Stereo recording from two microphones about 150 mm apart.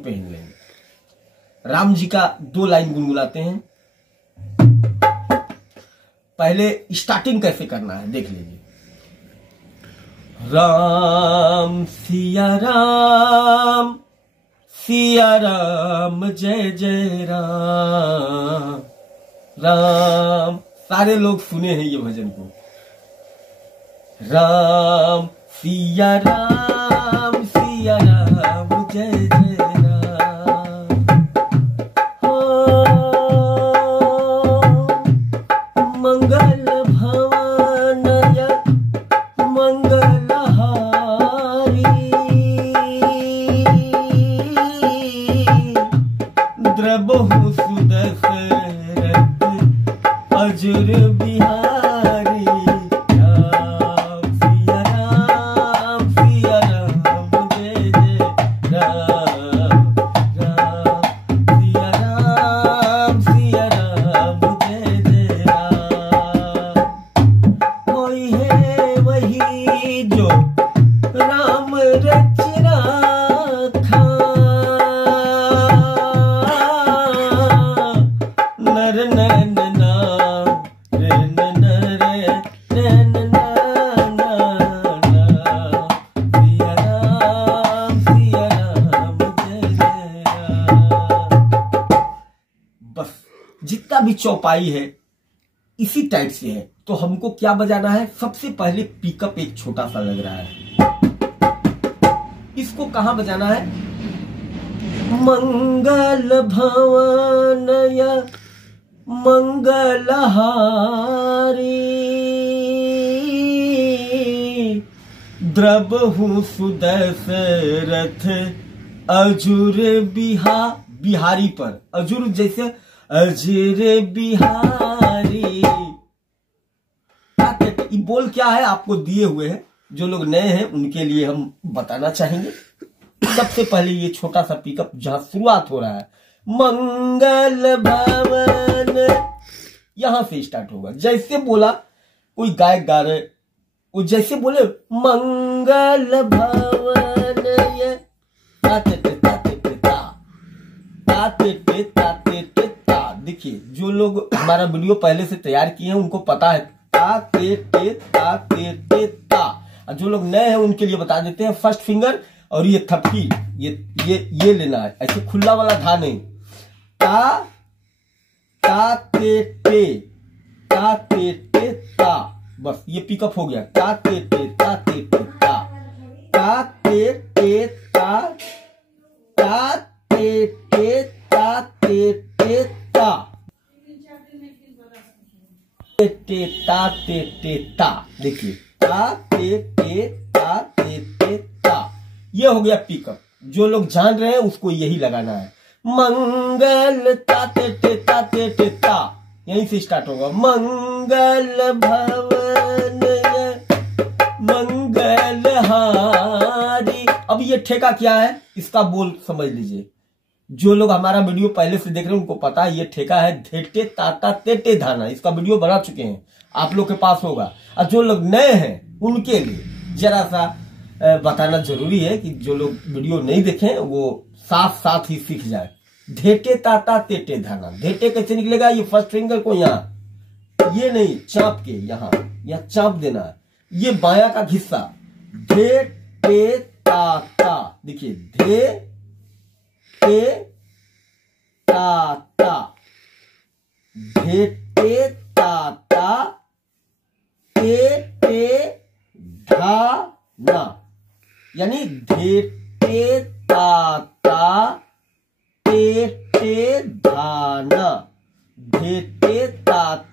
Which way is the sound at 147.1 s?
Centre (ahead or behind).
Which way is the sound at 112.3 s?
30° left (ahead or behind).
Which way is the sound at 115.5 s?
Centre (ahead or behind).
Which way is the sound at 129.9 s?
5° left (ahead or behind).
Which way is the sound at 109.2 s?
5° left (ahead or behind).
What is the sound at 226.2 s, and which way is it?
Speech, centre (ahead or behind).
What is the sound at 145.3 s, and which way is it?
Mantra, 5° left (ahead or behind).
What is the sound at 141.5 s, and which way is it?
Speech, 5° left (ahead or behind).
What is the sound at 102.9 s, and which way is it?
Mantra, centre (ahead or behind).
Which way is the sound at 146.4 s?
Centre (ahead or behind).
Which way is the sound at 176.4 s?
Centre (ahead or behind).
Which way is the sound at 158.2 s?
Centre (ahead or behind).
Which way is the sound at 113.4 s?
5° left (ahead or behind).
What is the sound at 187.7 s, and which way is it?
Speech, 5° left (ahead or behind).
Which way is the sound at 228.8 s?
5° left (ahead or behind).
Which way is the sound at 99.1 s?
5° left (ahead or behind).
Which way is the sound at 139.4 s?
5° left (ahead or behind).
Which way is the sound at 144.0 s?
Centre (ahead or behind).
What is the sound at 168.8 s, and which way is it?
Speech, 5° left (ahead or behind).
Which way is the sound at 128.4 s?
Centre (ahead or behind).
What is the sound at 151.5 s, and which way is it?
Speech, centre (ahead or behind).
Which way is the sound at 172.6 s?
5° left (ahead or behind).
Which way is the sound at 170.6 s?
Centre (ahead or behind).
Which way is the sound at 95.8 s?
Centre (ahead or behind).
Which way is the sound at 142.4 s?
5° left (ahead or behind).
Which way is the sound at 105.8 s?
Centre (ahead or behind).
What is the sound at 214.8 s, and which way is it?
Speech, 5° left (ahead or behind).